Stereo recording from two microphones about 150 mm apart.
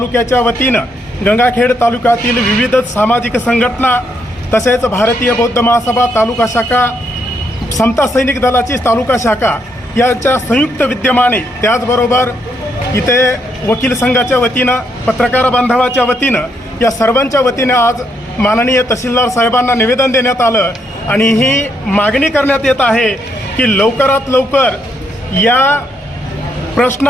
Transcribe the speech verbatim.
तालुक्याच्या वतीनं गंगाखेड तालुक्यातील विविध सामाजिक संघटना तसेच भारतीय बौद्ध महासभा तालुका शाखा, समता सैनिक दलाची तालुका शाखा यांच्या संयुक्त विद्यमाने, त्याचबरोबर इथे वकील संघाच्या वतीनं, पत्रकार बांधवाच्या वतीनं, या सर्वांच्या वतीने आज माननीय तहसीलदार साहेबांना निवेदन देण्यात आलं आणि ही मागणी करण्यात येत आहे की लवकरात लवकर या प्रश्न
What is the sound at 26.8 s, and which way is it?
A man's voice, 15° left (ahead or behind).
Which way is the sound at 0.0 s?
15° left (ahead or behind).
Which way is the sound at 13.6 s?
20° left (ahead or behind).